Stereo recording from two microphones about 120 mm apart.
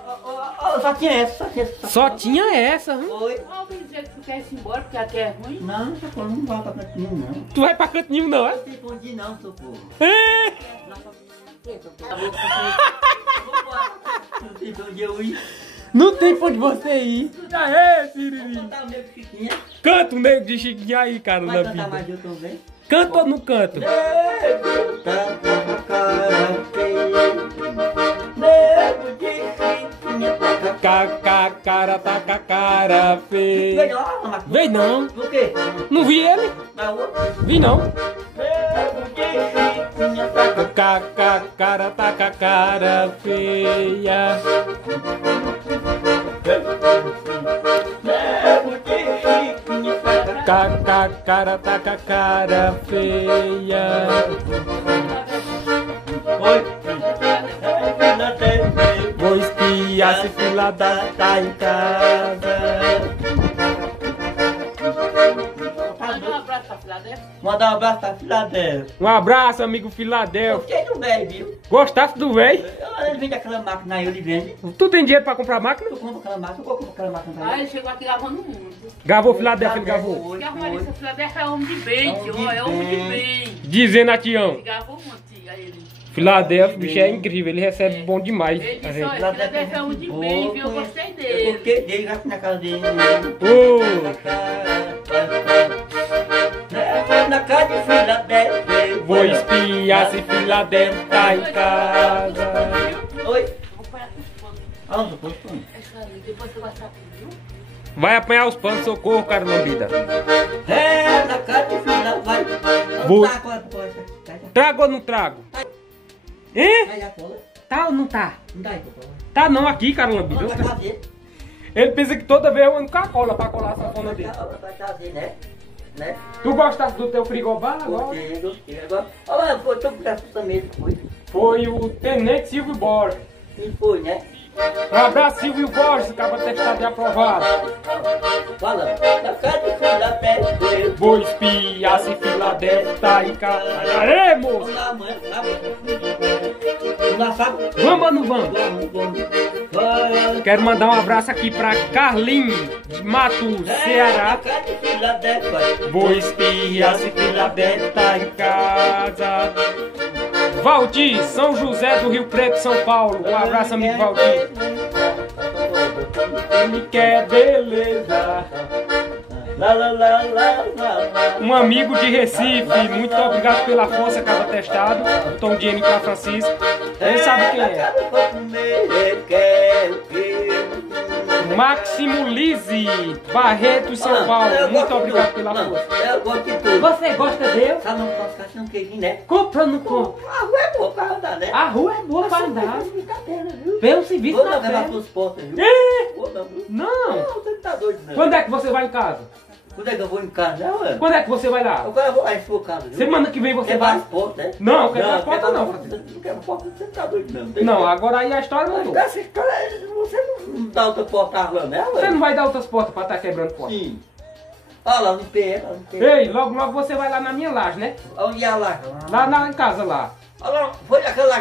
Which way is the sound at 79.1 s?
20° right (ahead or behind).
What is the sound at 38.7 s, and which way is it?
Music, 10° left (ahead or behind).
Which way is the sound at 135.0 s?
20° left (ahead or behind).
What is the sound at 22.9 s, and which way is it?
Speech, 90° right.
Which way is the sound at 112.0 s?
Centre (ahead or behind).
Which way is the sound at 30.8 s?
65° right (ahead or behind).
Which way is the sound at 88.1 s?
5° left (ahead or behind).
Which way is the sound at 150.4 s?
5° right (ahead or behind).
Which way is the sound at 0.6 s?
10° right (ahead or behind).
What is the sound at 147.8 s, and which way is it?
Speech, 5° right (ahead or behind).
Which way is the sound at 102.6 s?
10° left (ahead or behind).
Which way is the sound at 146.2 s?
90° right.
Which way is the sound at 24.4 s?
Centre (ahead or behind).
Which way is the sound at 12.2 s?
40° right (ahead or behind).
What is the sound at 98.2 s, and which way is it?
Music, 10° right (ahead or behind).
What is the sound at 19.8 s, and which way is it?
Bird, 90° right.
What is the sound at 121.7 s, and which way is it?
Speech, 10° left (ahead or behind).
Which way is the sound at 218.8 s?
Centre (ahead or behind).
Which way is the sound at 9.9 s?
40° right (ahead or behind).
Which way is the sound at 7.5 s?
70° right (ahead or behind).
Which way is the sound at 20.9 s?
90° right.